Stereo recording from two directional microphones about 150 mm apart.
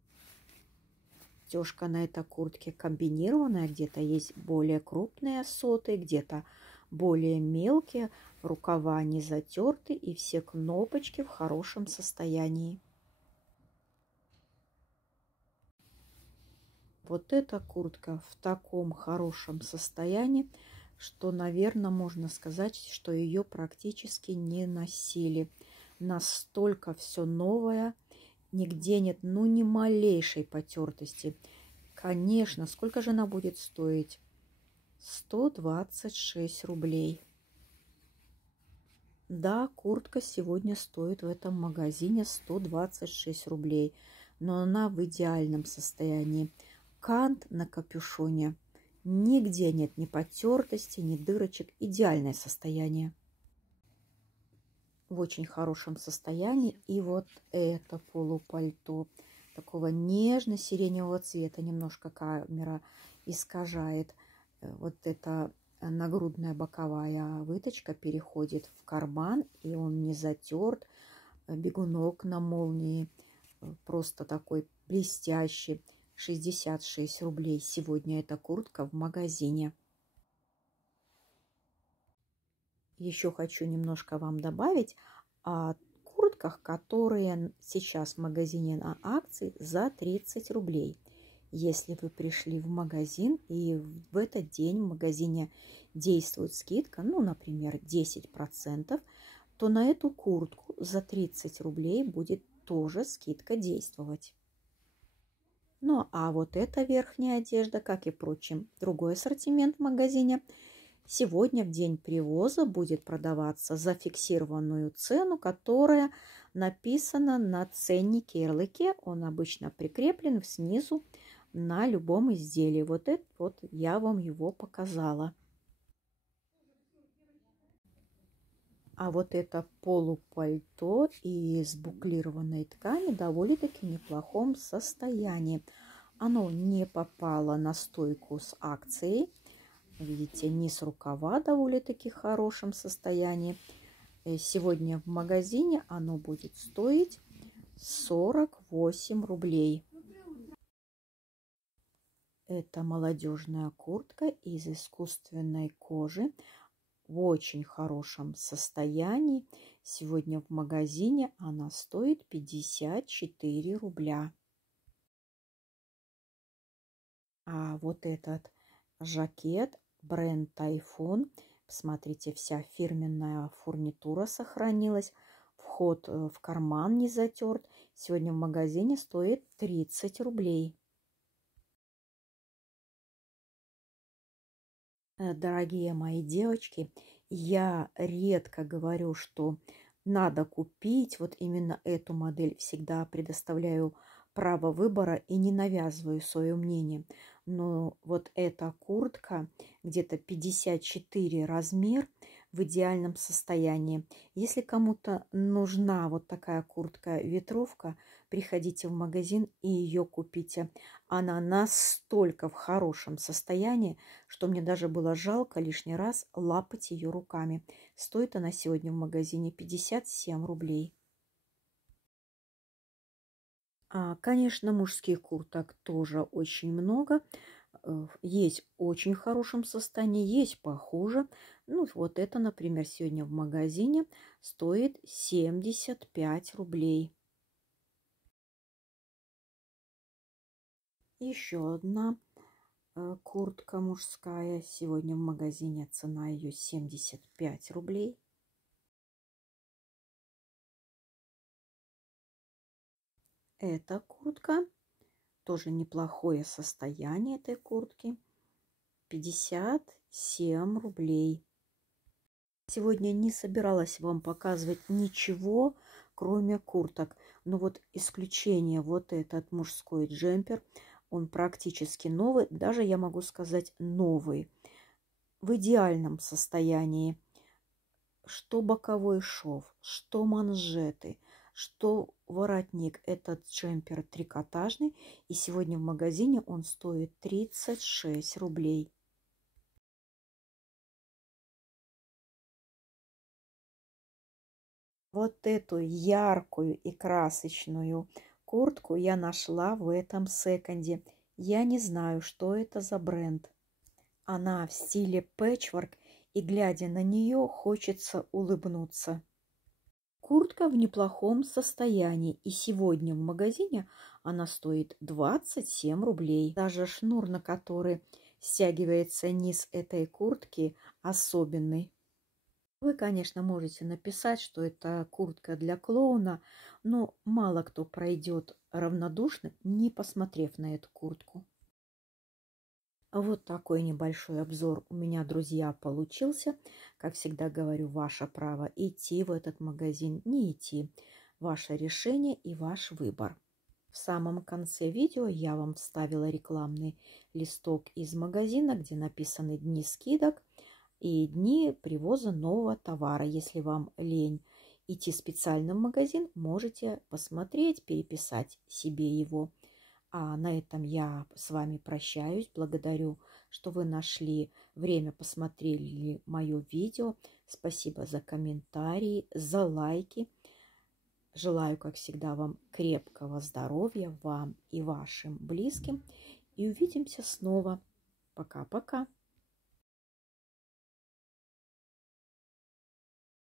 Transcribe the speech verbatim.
Застежка на этой куртке комбинированная, где-то есть более крупные соты, где-то более мелкие, рукава не затерты и все кнопочки в хорошем состоянии. Вот эта куртка в таком хорошем состоянии, что, наверное, можно сказать, что ее практически не носили. Настолько все новое, нигде нет ну ни малейшей потертости. Конечно, сколько же она будет стоить? сто двадцать шесть рублей. Да, куртка сегодня стоит в этом магазине сто двадцать шесть рублей, но она в идеальном состоянии. Кант на капюшоне. Нигде нет ни потертости, ни дырочек. Идеальное состояние. В очень хорошем состоянии. И вот это полупальто такого нежно-сиреневого цвета. Немножко камера искажает. Вот эта нагрудная боковая выточка переходит в карман. И он не затерт. Бегунок на молнии. Просто такой блестящий. шестьдесят шесть рублей сегодня эта куртка в магазине. Еще хочу немножко вам добавить о куртках, которые сейчас в магазине на акции за тридцать рублей. Если вы пришли в магазин и в этот день в магазине действует скидка, ну, например, десять процентов, то на эту куртку за тридцать рублей будет тоже скидка действовать. Ну, а вот эта верхняя одежда, как и, впрочем, другой ассортимент в магазине, сегодня в день привоза будет продаваться за фиксированную цену, которая написана на ценнике, ярлыке. Он обычно прикреплен снизу на любом изделии. Вот это вот я вам его показала. А вот это полупальто из буклированной ткани довольно-таки неплохом состоянии. Оно не попало на стойку с акцией. Видите, низ рукава довольно-таки в хорошем состоянии. Сегодня в магазине оно будет стоить сорок восемь рублей. Это молодежная куртка из искусственной кожи. В очень хорошем состоянии. Сегодня в магазине она стоит пятьдесят четыре рубля. А вот этот жакет бренд Тайфун. Посмотрите, вся фирменная фурнитура сохранилась. Вход в карман не затерт. Сегодня в магазине стоит тридцать рублей. Дорогие мои девочки, я редко говорю, что надо купить вот именно эту модель. Всегда предоставляю право выбора и не навязываю свое мнение. Но вот эта куртка, где-то пятьдесят четыре размер, в идеальном состоянии. Если кому-то нужна вот такая куртка-ветровка, приходите в магазин и ее купите. Она настолько в хорошем состоянии, что мне даже было жалко лишний раз лапать ее руками. Стоит она сегодня в магазине пятьдесят семь рублей. А, конечно, мужских курток тоже очень много. Есть в очень хорошем состоянии, есть похуже. Ну, вот это, например, сегодня в магазине стоит семьдесят пять рублей. Еще одна э, куртка мужская. Сегодня в магазине цена ее семьдесят пять рублей. Эта куртка, тоже неплохое состояние этой куртки, пятьдесят семь рублей. Сегодня не собиралась вам показывать ничего, кроме курток. Но вот исключение вот этот мужской джемпер, он практически новый, даже я могу сказать новый, в идеальном состоянии. Что боковой шов, что манжеты, что воротник. Этот джемпер трикотажный, и сегодня в магазине он стоит тридцать шесть рублей. Вот эту яркую и красочную куртку я нашла в этом секонде. Я не знаю, что это за бренд. Она в стиле пэтчворк, и глядя на нее, хочется улыбнуться. Куртка в неплохом состоянии, и сегодня в магазине она стоит двадцать семь рублей. Даже шнур, на который стягивается низ этой куртки, особенный. Вы, конечно, можете написать, что это куртка для клоуна, но мало кто пройдет равнодушно, не посмотрев на эту куртку. Вот такой небольшой обзор у меня, друзья, получился. Как всегда говорю, ваше право идти в этот магазин, не идти. Ваше решение и ваш выбор. В самом конце видео я вам вставила рекламный листок из магазина, где написаны дни скидок и дни привоза нового товара. Если вам лень идти специально в магазин, можете посмотреть, переписать себе его. А на этом я с вами прощаюсь. Благодарю, что вы нашли время, посмотрели мое видео. Спасибо за комментарии, за лайки. Желаю, как всегда, вам крепкого здоровья, вам и вашим близким. И увидимся снова. Пока-пока.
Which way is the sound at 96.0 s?
20° right (ahead or behind).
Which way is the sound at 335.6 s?
25° right (ahead or behind).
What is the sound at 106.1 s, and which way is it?
Speech, 20° right (ahead or behind).